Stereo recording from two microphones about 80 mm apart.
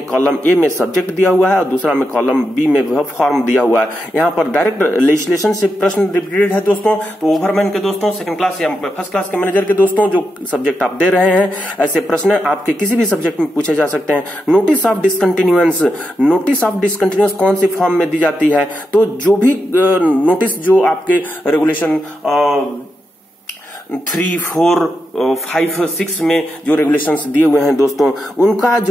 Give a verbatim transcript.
Column A में subject दिया हुआ है और दूसरा में कॉलम बी में वह फॉर्म दिया हुआ है। यहाँ पर डायरेक्ट लेजिस्लेशन से प्रश्न रिपीटेड है दोस्तों। तो ओवरमैन के दोस्तों, सेकंड क्लास या फर्स्ट क्लास के मैनेजर के दोस्तों, जो सब्जेक्ट आप दे रहे हैं, ऐसे प्रश्न आपके किसी भी सब्जेक्ट में पूछे जा सकते हैं। नोटिस ऑफ डिसकंटिन्यूएंस, नोटिस ऑफ डिसकंटिन्यूएंस कौन सी फॉर्म में दी जाती है? तो जो भी नोटिस जो आपके regulation three four five six में जो रेगुलेशंस दिए हुए हैं दोस्तों, उनका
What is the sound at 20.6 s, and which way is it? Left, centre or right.
Speech, centre.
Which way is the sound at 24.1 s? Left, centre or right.
Left.